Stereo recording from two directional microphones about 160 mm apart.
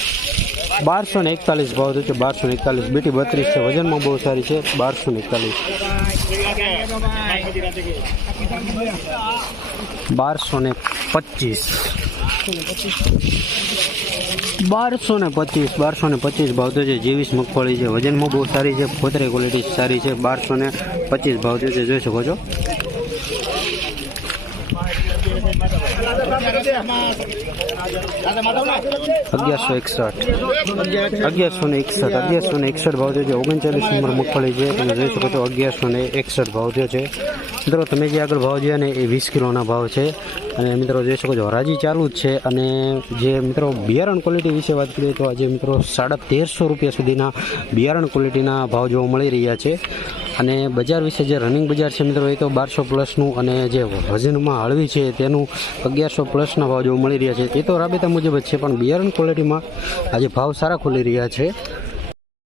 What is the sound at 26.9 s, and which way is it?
Speech, 80° left.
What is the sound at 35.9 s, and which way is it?
Speech, centre (ahead or behind).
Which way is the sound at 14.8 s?
30° left (ahead or behind).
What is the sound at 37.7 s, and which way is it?
Speech, 20° left (ahead or behind).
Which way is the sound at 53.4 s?
35° left (ahead or behind).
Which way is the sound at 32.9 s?
5° left (ahead or behind).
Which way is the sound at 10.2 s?
20° left (ahead or behind).